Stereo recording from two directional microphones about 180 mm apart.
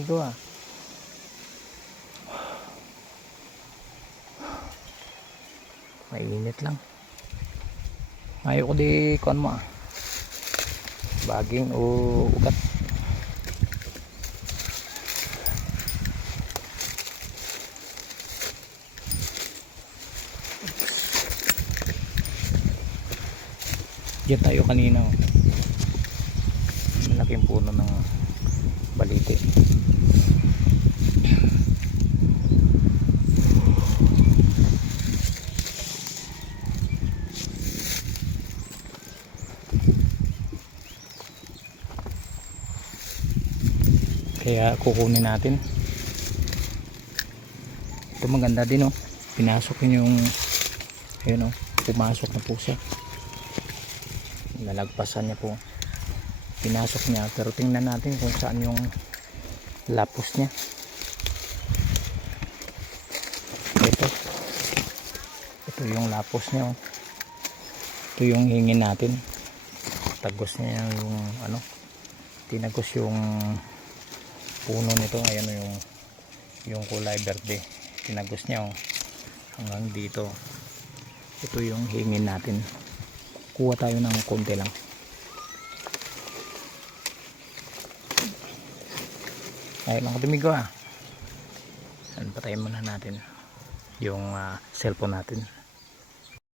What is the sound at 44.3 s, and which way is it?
Speech, 35° right (ahead or behind).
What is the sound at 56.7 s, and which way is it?
Speech, 25° right (ahead or behind).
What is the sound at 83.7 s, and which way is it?
Speech, 20° right (ahead or behind).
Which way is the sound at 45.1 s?
25° right (ahead or behind).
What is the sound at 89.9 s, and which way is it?
Speech, 25° right (ahead or behind).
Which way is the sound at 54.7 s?
20° right (ahead or behind).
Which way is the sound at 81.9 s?
15° right (ahead or behind).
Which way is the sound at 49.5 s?
60° right (ahead or behind).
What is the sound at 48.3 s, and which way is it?
Speech, 20° right (ahead or behind).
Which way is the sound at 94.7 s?
10° right (ahead or behind).